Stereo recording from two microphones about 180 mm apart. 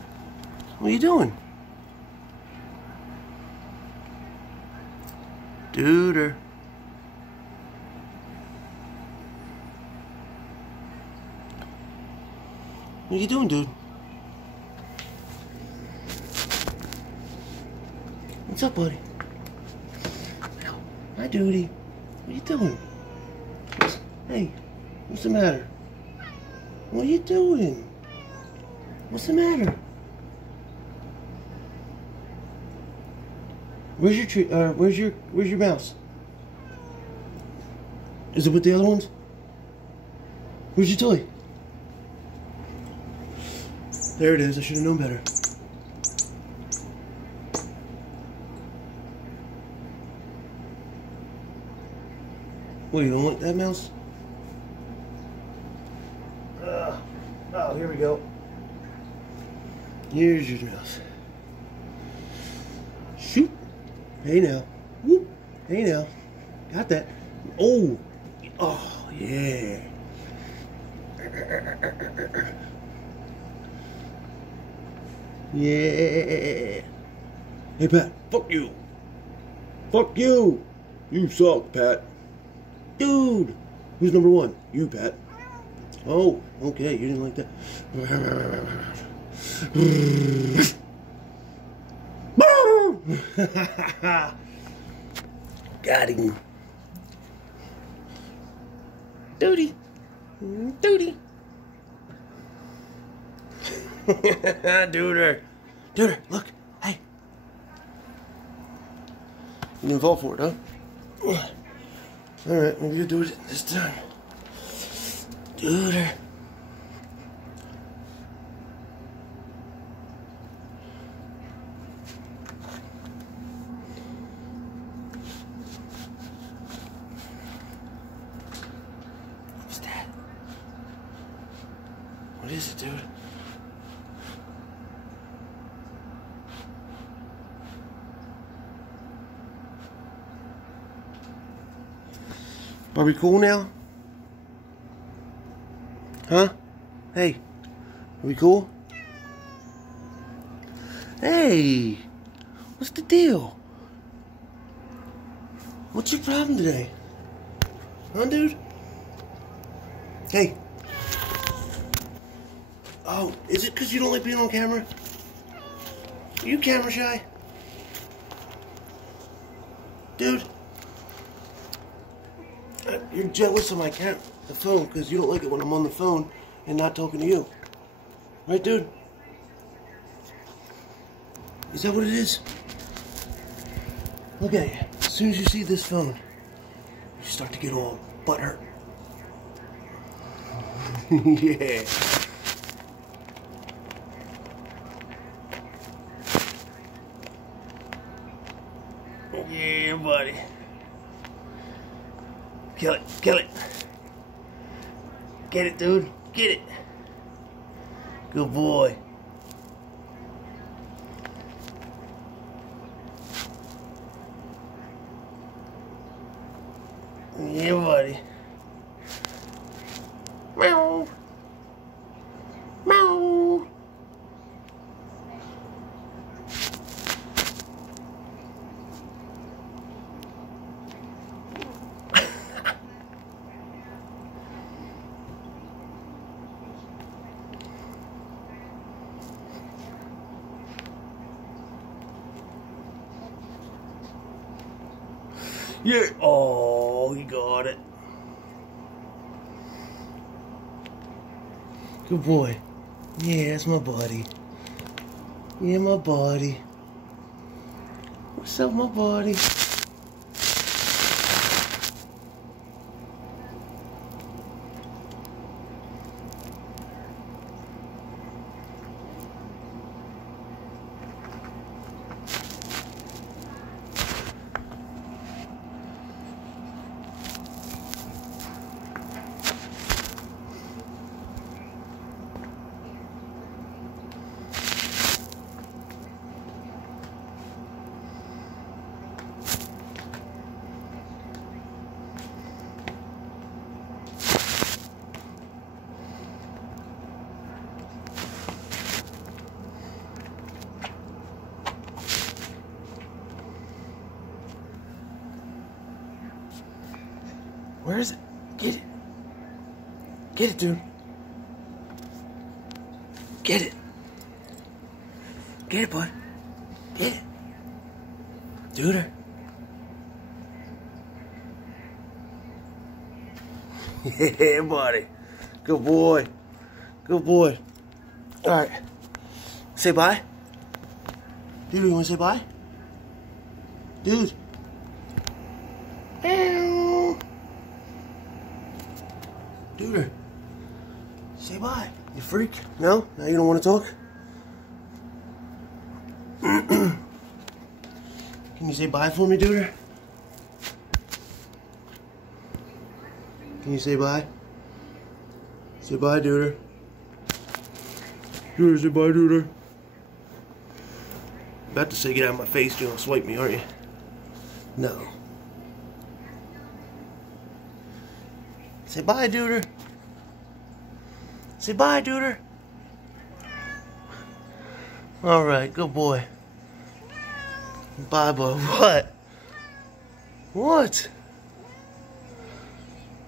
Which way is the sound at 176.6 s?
35° left (ahead or behind).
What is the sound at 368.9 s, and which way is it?
A man's voice, 20° left (ahead or behind).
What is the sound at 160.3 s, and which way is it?
Speech, 50° left (ahead or behind).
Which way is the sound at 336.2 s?
45° left (ahead or behind).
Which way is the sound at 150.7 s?
15° left (ahead or behind).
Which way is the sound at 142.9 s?
25° left (ahead or behind).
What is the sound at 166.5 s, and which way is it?
Speech, 55° left (ahead or behind).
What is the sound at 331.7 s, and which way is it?
Speech, 25° left (ahead or behind).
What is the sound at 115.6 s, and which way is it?
Speech, 45° left (ahead or behind).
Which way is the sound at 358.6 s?
30° left (ahead or behind).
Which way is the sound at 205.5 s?
50° left (ahead or behind).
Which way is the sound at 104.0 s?
35° left (ahead or behind).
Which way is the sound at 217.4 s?
45° left (ahead or behind).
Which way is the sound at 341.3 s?
20° left (ahead or behind).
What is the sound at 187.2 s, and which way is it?
Speech, 55° left (ahead or behind).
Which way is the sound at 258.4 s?
55° left (ahead or behind).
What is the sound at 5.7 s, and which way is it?
Speech, 25° left (ahead or behind).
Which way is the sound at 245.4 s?
50° left (ahead or behind).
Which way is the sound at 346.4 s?
15° left (ahead or behind).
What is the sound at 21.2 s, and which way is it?
Speech, 50° left (ahead or behind).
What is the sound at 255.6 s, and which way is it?
Speech, 70° left (ahead or behind).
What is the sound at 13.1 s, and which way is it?
Speech, 30° left (ahead or behind).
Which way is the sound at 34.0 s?
45° left (ahead or behind).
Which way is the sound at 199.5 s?
45° left (ahead or behind).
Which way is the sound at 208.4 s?
50° left (ahead or behind).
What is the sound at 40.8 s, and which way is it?
A man's voice, 50° left (ahead or behind).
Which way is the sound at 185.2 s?
65° left (ahead or behind).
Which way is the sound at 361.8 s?
30° left (ahead or behind).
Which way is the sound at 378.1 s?
5° left (ahead or behind).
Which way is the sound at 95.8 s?
55° left (ahead or behind).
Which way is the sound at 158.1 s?
45° left (ahead or behind).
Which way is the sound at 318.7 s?
30° left (ahead or behind).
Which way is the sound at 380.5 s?
5° left (ahead or behind).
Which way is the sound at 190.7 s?
50° left (ahead or behind).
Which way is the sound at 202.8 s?
45° left (ahead or behind).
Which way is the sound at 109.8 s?
30° left (ahead or behind).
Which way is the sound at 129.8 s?
35° left (ahead or behind).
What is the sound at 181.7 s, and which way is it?
Speech, 55° left (ahead or behind).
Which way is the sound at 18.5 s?
55° left (ahead or behind).